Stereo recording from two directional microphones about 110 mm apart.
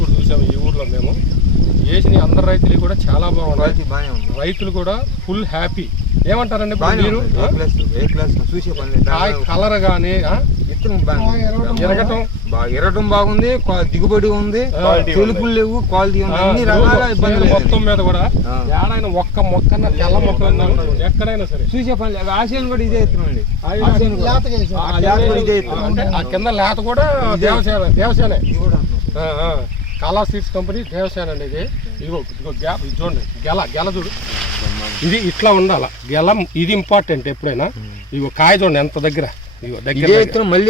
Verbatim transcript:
ఇప్పుడు చూసాము ఈ ఊర్లో మేము వేసిన అందరు రైతులు కూడా చాలా బాగున్నాయి. రైతులు కూడా ఫుల్ హ్యాపీ. ఏమంటారండి మీరు? కలర్ కానీ ఎరగటం ఎరగటం బాగుంది, దిగుబడి ఉంది, తెలుపులు లేవు, క్వాలిటీ ఉంది, అన్ని రకాల ఇబ్బందులు మొత్తం మీద కూడా. ఏడైనా ఒక్క మొక్క తెల్ల మొక్క ఎక్కడైనా సరే చూసే పని లేదు. ఆశయం కూడా ఇదే ఎత్తున్నాండి, ఇదే అంటే ఆ కింద లేత కూడా దేవసేన దేవసేన కాలా సీడ్స్ కంపెనీ దేవసేన అండి. ఇది ఇదిగో ఇదిగో గ్యాప్ చూడండి, గెల గెల చూడు, ఇది ఇట్లా ఉండాల గెల, ఇది ఇంపార్టెంట్ ఎప్పుడైనా. ఇదిగో కాయ చూడండి ఎంత దగ్గర, ఇదిగో దగ్గర మళ్ళీ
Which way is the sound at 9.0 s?
10° left (ahead or behind).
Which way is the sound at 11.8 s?
20° left (ahead or behind).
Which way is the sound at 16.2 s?
10° left (ahead or behind).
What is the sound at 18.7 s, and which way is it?
Speech, 30° right (ahead or behind).